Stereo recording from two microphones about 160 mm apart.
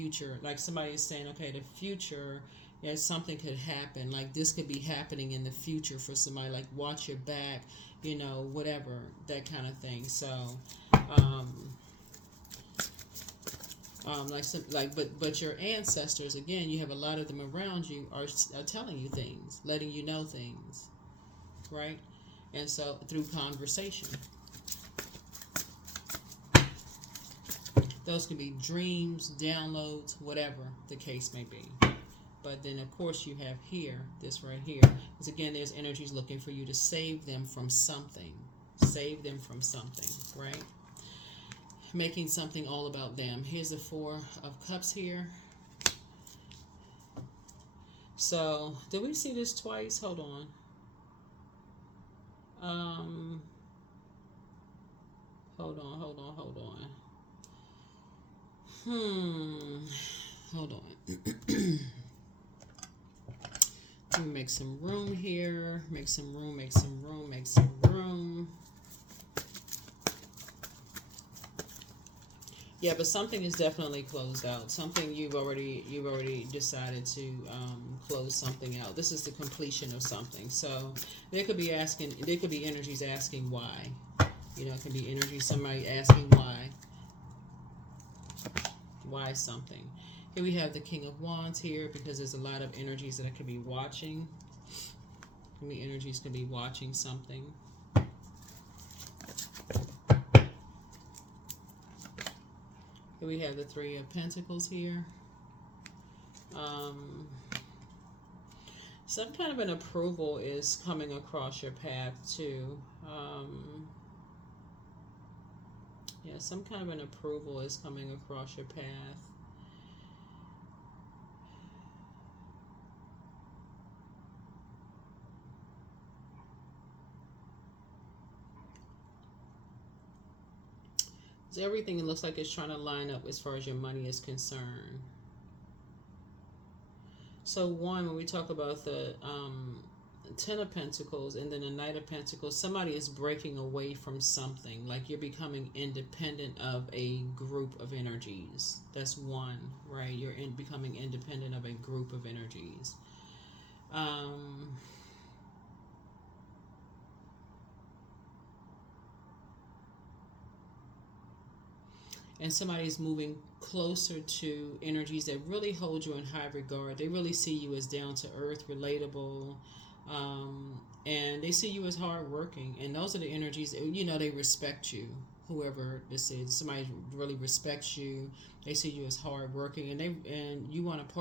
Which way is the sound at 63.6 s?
55° left (ahead or behind).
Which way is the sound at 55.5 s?
40° left (ahead or behind).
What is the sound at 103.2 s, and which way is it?
Speech, 40° left (ahead or behind).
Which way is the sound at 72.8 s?
40° left (ahead or behind).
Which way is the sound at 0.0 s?
55° left (ahead or behind).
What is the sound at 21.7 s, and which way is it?
Speech, 45° left (ahead or behind).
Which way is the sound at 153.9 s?
45° left (ahead or behind).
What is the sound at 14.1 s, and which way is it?
Speech, 40° left (ahead or behind).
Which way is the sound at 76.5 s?
45° left (ahead or behind).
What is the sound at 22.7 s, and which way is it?
Speech, 45° left (ahead or behind).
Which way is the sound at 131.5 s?
40° left (ahead or behind).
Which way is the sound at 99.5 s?
15° left (ahead or behind).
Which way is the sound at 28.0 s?
45° left (ahead or behind).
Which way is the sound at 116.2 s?
40° left (ahead or behind).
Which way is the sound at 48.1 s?
40° left (ahead or behind).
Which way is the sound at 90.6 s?
50° left (ahead or behind).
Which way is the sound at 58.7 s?
40° left (ahead or behind).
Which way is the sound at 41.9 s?
45° left (ahead or behind).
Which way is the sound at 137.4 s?
40° left (ahead or behind).